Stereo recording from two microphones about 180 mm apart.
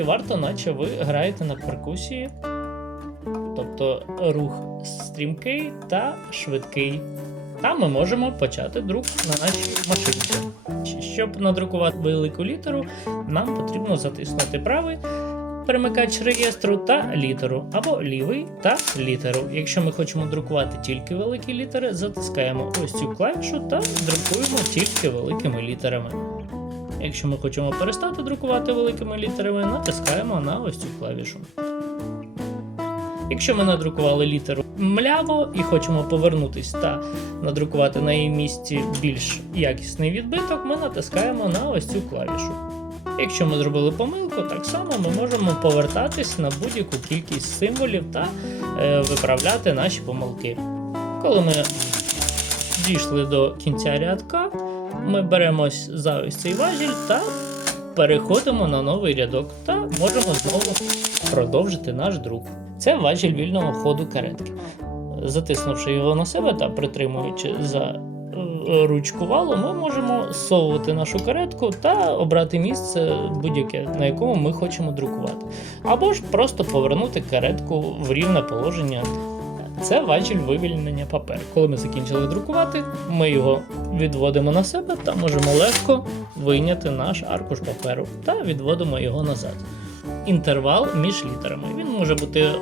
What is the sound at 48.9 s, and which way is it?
Speech, 45° right (ahead or behind).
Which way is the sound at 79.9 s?
35° right (ahead or behind).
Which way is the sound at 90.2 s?
40° right (ahead or behind).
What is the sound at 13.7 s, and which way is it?
Speech, 45° right (ahead or behind).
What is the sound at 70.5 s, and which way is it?
Speech, 35° right (ahead or behind).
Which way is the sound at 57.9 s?
40° right (ahead or behind).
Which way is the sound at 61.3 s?
40° right (ahead or behind).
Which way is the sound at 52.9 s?
45° right (ahead or behind).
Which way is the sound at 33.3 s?
40° right (ahead or behind).